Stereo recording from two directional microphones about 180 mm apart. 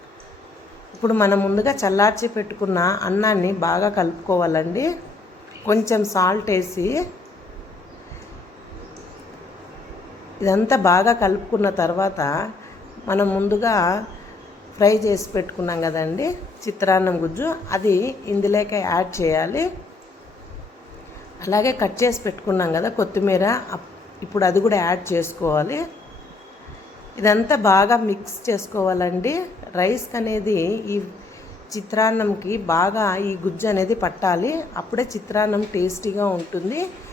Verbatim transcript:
ఇప్పుడు మనం ముందుగా చల్లార్చి పెట్టుకున్న అన్నాన్ని బాగా కలుపుకోవాలండి. కొంచెం సాల్ట్ వేసి ఇదంతా బాగా కలుపుకున్న తర్వాత మనం ముందుగా ఫ్రై చేసి పెట్టుకున్నాం కదండి చిత్రాన్నం గుజ్జు, అది ఇందులోకి యాడ్ చేయాలి. అలాగే కట్ చేసి పెట్టుకున్నాం కదా కొత్తిమీర, ఇప్పుడు అది కూడా యాడ్ చేసుకోవాలి. ఇదంతా బాగా మిక్స్ చేసుకోవాలండి. రైస్ అనేది ఈ చిత్రాన్నంకి బాగా ఈ గుజ్జు అనేది పట్టాలి, అప్పుడే చిత్రాన్నం టేస్టీగా ఉంటుంది.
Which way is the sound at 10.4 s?
15° left (ahead or behind).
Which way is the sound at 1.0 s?
15° left (ahead or behind).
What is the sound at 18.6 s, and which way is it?
A woman's voice, 15° left (ahead or behind).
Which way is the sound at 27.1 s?
15° left (ahead or behind).